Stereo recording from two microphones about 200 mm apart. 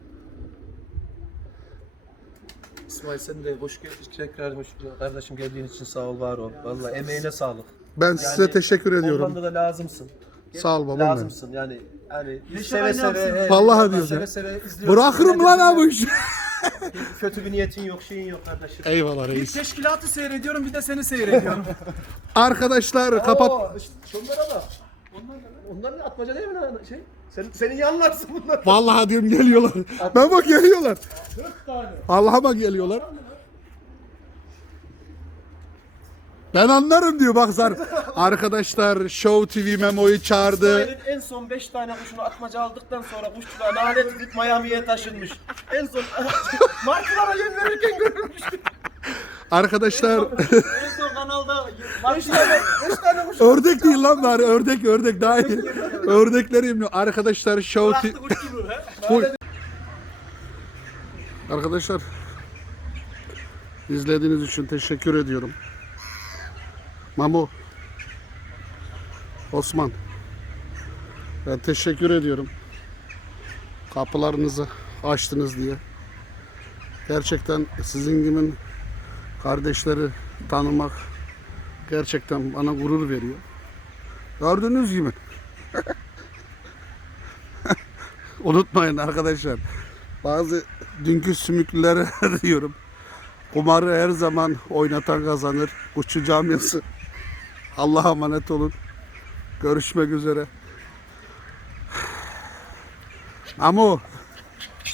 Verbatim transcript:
İsmail sen de hoş geldin. Tekrar hoş geldin. Kardeşim geldiğin için sağ ol, var ol. Vallahi emeğine sağlık. Ben yani size teşekkür ediyorum. Ormanda da lazımsın. Sağ ol babam. Lazımsın yani. Yani seve seve. Vallahi diyorsun. Seve seve bırakırım lan abi. Kötü bir niyetin yok, şeyin yok kardeşim. Eyvallah reis. Bir teşkilatı seyrediyorum, bir de seni seyrediyorum. Arkadaşlar Oo, kapat. Şunlara bak. Onlar ne? Onlar ne? Atmaca değil mi lan? Şey? Sen, senin yanlarsın bunlar. Vallahi diyorum geliyorlar. Ben bak geliyorlar. dört tane. Allah'a bak geliyorlar. Ben anlarım diyor bak zar. Arkadaşlar Show T V Memo'yu çağırdı. İsmail'in en son beş tane kuşunu atmaca aldıktan sonra kuşçuluğa lanet edip Miami'ye taşınmış. En son martılara yön verirken görülmüştü. Arkadaşlar en son, en son kanalda beş tane, beş tane kuş. Ördek değil lan bari ördek ördek daha iyi. Ördekleri yemiyor. Arkadaşlar Show T V Arkadaşlar izlediğiniz için teşekkür ediyorum. Mamo, Osman, ben teşekkür ediyorum. Kapılarınızı açtınız diye. Gerçekten sizin gibi kardeşleri tanımak gerçekten bana gurur veriyor. Gördüğünüz gibi. Unutmayın arkadaşlar. Bazı dünkü sümüklülere diyorum. Kumarı her zaman oynatan kazanır. Kuşçu camiası. Allah'a emanet olun. Görüşmek üzere. Amo.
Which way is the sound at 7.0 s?
15° left (ahead or behind).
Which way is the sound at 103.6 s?
15° left (ahead or behind).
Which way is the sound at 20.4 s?
5° left (ahead or behind).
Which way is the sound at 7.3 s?
Centre (ahead or behind).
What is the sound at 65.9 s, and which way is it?
Chicken, 10° right (ahead or behind).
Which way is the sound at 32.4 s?
25° left (ahead or behind).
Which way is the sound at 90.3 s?
30° left (ahead or behind).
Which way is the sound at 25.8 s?
60° left (ahead or behind).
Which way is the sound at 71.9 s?
25° left (ahead or behind).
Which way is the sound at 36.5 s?
25° left (ahead or behind).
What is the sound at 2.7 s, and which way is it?
Pigeon, 20° left (ahead or behind).